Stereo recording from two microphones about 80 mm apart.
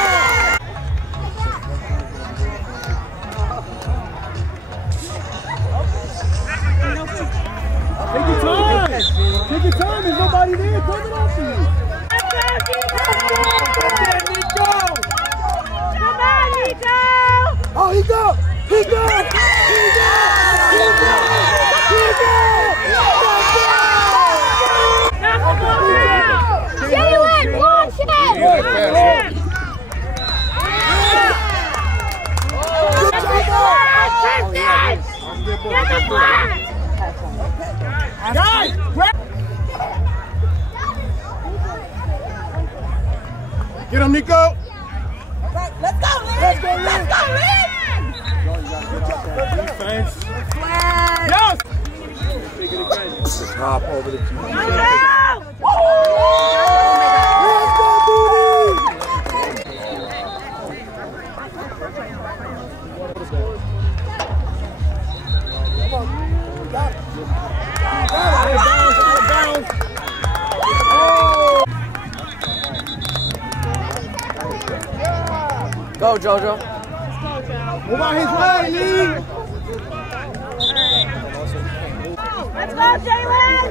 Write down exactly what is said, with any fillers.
Take your time! Take your time, there's nobody there, close it off to you! That's it, Nico! Come on, Nico! Oh, he go! He go! He go! He go! He go! Jalen, watch it! Get the flag! Guys, get him, Nico. Right, let's go, Lynn. Let's go, Lynn. Let's go, Lynn. Defense. Flag. Yes. Take it again. The top over the two. No. Let's go, Come on. Got it. Out of bounds, out of bounds. Oh! Go, Jojo. Move on his way, Lee. Let's go, Jalen.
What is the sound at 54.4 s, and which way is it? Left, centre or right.
Speech, left.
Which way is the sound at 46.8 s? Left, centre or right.
Right.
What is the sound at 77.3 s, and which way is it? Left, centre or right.
A man's voice, left.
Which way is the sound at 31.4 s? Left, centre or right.
Right.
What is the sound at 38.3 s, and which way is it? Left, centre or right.
Music, left.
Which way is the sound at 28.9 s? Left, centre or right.
Left.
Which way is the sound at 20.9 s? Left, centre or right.
Right.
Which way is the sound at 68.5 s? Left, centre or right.
Right.